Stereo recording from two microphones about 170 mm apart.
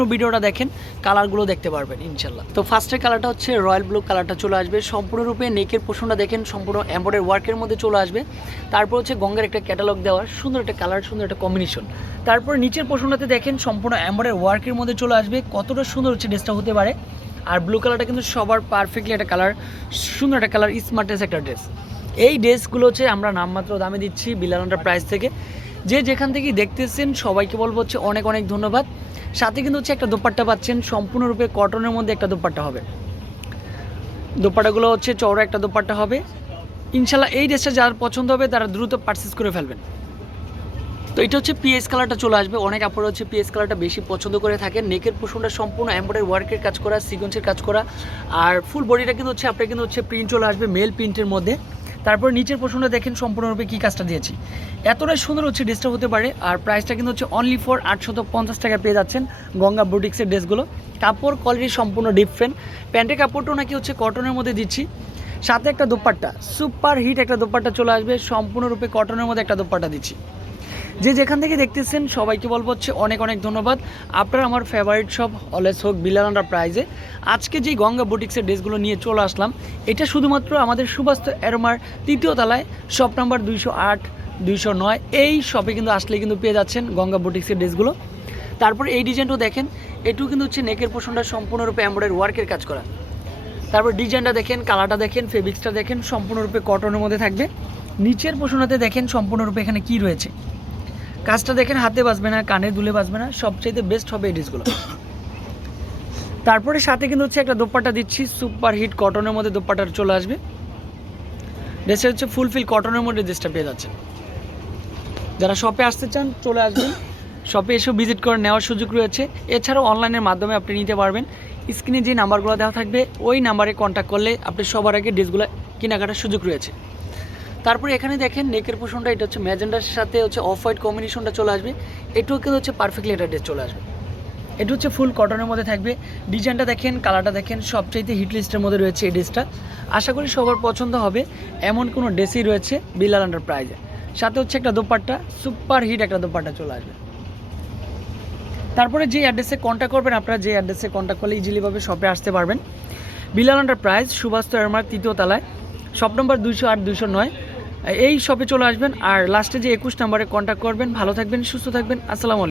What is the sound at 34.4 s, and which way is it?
Speech, 5° right (ahead or behind).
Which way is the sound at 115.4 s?
Centre (ahead or behind).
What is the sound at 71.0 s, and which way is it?
Speech, 15° right (ahead or behind).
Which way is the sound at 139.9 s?
5° right (ahead or behind).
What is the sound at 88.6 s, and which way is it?
Speech, centre (ahead or behind).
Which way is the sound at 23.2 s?
5° right (ahead or behind).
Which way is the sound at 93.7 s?
5° right (ahead or behind).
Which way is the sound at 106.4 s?
10° right (ahead or behind).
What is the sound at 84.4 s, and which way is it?
Speech, centre (ahead or behind).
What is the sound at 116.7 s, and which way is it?
Speech, centre (ahead or behind).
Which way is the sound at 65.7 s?
20° right (ahead or behind).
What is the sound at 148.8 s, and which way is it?
Speech, 5° right (ahead or behind).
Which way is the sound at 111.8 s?
Centre (ahead or behind).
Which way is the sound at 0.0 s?
Centre (ahead or behind).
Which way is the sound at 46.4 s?
5° right (ahead or behind).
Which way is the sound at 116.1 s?
25° right (ahead or behind).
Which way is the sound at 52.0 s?
10° right (ahead or behind).